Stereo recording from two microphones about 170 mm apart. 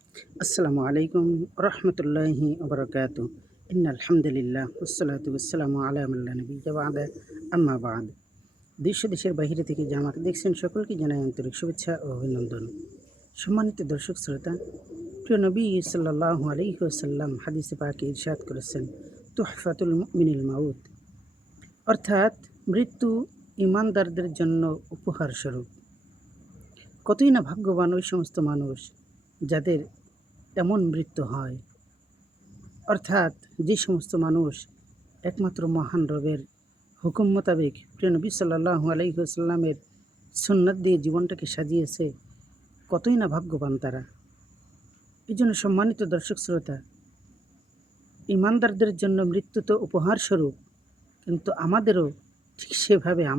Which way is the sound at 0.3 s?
20° right (ahead or behind).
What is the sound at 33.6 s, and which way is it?
Speech, 35° right (ahead or behind).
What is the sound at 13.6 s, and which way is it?
Speech, 20° right (ahead or behind).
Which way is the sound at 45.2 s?
20° right (ahead or behind).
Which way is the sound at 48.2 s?
20° right (ahead or behind).